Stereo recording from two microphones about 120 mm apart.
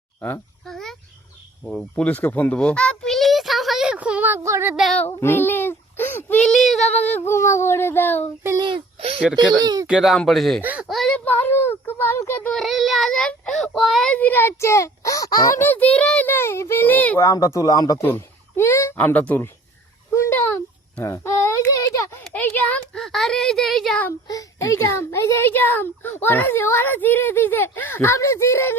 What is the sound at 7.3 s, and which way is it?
Child singing, 25° left (ahead or behind).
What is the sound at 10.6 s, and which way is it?
Speech, 15° right (ahead or behind).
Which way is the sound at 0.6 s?
5° left (ahead or behind).